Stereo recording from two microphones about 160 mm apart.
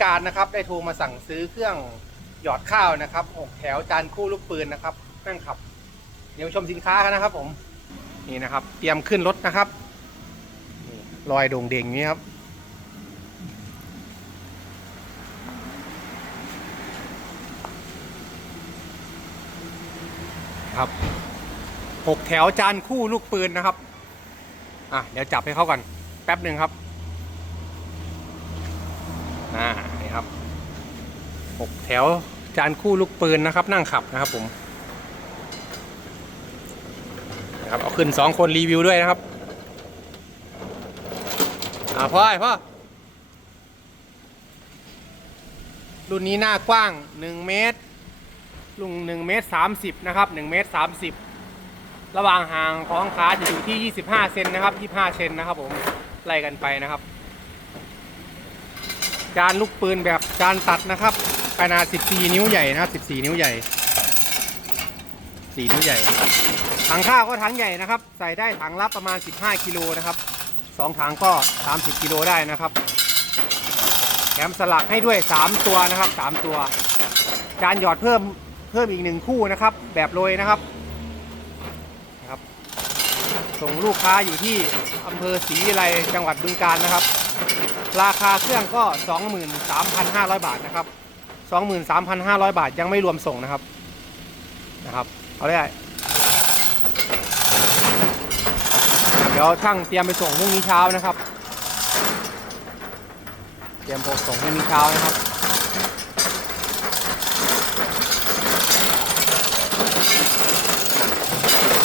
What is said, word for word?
การนะครับได้โทรมาสั่งซื้อเครื่องหยอดข้าวนะครับหกแถวจานคู่ลูกปืนนะครับนั่งขับเดี๋ยวชมสินค้ากันนะครับผมนี่นะครับเตรียมขึ้นรถนะครับรอยโด่งเด่งนี้ครับครับหกแถวจานคู่ลูกปืนนะครับอ่ะเดี๋ยวจับให้เขาก่อนแป๊บหนึ่งครับอ่านี่ครับหกแถวจานคู่ลูกปืนนะครับนั่งขับนะครับผมนะครับเอาขึ้นสองคนรีวิวด้วยนะครับอ่าพ่อพ่อรุ่นนี้หน้ากว้างหนึ่งเมตรลุงหนึ่งเมตรสามสิบนะครับหนึ่งเมตรสามสิบระหว่างห่างของขาจะอยู่ที่ยี่สิบห้าเซนนะครับยี่สิบห้าเซนนะครับผมไล่กันไปนะครับจานลูกปืนแบบจานตัดนะครับขนาดสิบสี่นิ้วใหญ่นะครับสิบสี่นิ้วใหญ่สี่นิ้วใหญ่ถังข้าวก็ถังใหญ่นะครับใส่ได้ถังละประมาณสิบห้ากิโลนะครับสองถังก็สามสิบกิโลได้นะครับแถมสลักให้ด้วยสามตัวนะครับสามตัวจานหยอดเพิ่มเพิ่มอีกหนึ่งคู่นะครับแบบโรยนะครับนะครับส่งลูกค้าอยู่ที่อำเภอศรีวิไลจังหวัดบึงกาฬนะครับราคาเครื่องก็ สองหมื่นสามพันห้าร้อย บาทนะครับ สองหมื่นสามพันห้าร้อย บาทยังไม่รวมส่งนะครับนะครับเอาได้เดี๋ยวช่างเตรียมไปส่งพรุ่งนี้เช้านะครับเตรียมส่งพรุ่งนี้เช้านะครับ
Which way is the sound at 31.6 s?
5° left (ahead or behind).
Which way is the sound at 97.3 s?
Centre (ahead or behind).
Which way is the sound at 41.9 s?
Centre (ahead or behind).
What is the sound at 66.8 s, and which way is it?
Speech, 5° left (ahead or behind).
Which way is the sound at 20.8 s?
10° right (ahead or behind).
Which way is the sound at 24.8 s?
20° left (ahead or behind).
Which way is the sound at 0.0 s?
5° right (ahead or behind).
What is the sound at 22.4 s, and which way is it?
Speech, 10° left (ahead or behind).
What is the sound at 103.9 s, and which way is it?
Speech, 5° left (ahead or behind).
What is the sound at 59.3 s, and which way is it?
Speech, centre (ahead or behind).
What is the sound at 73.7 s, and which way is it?
Speech, centre (ahead or behind).